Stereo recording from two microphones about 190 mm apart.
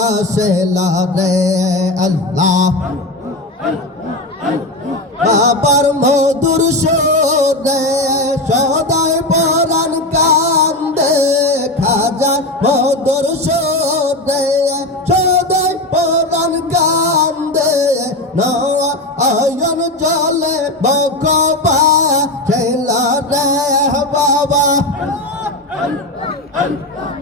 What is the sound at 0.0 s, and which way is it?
Music, 40° right (ahead or behind).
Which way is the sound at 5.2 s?
40° right (ahead or behind).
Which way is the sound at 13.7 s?
35° right (ahead or behind).